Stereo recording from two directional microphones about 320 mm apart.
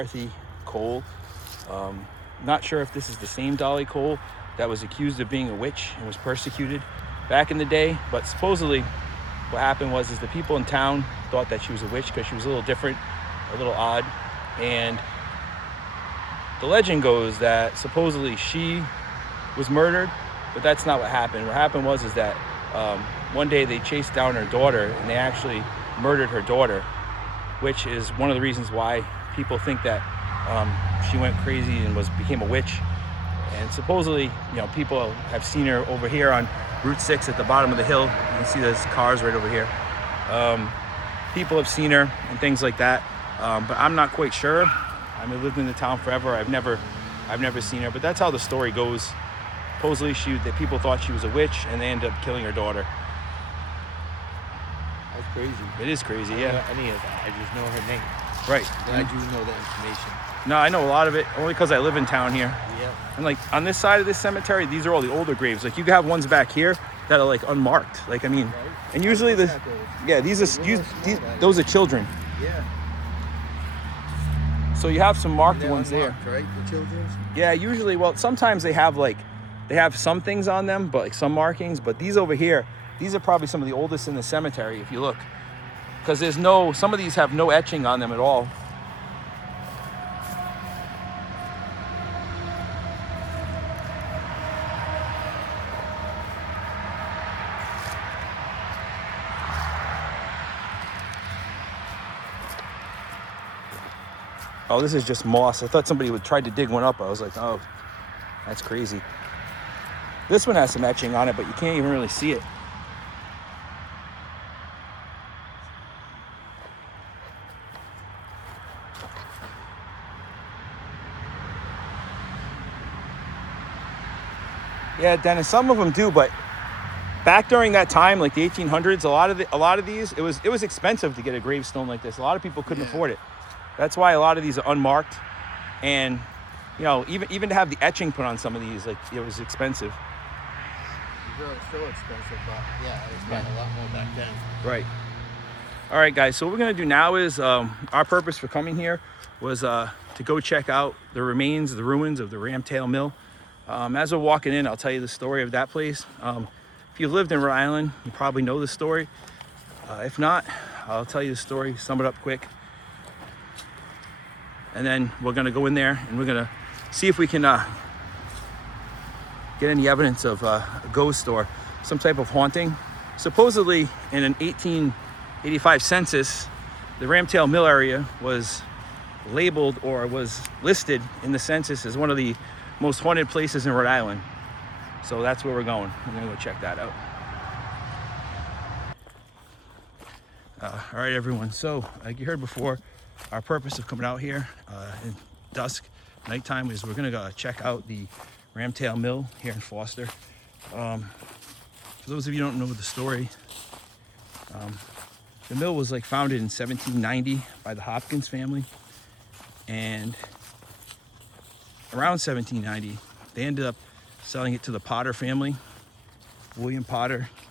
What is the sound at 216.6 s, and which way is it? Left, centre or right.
Speech, centre.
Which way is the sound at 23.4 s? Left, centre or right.
Centre.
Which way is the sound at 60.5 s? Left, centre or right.
Centre.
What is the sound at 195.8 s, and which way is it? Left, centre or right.
Speech, centre.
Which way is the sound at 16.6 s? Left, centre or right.
Centre.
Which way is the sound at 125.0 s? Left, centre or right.
Centre.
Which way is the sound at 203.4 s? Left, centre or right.
Centre.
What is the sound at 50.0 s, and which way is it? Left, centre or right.
Speech, centre.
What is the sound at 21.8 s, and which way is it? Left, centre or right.
Speech, centre.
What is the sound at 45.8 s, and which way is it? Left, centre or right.
Speech, centre.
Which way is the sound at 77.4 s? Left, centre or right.
Centre.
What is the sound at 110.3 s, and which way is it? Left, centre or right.
Speech, centre.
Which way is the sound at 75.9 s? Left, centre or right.
Left.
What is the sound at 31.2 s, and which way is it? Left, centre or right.
Speech, centre.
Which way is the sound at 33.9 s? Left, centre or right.
Centre.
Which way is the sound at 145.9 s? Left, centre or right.
Centre.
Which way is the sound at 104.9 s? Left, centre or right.
Centre.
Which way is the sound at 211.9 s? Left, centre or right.
Centre.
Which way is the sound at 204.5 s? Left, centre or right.
Centre.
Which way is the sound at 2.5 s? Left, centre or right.
Centre.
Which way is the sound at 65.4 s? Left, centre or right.
Centre.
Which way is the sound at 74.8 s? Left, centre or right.
Centre.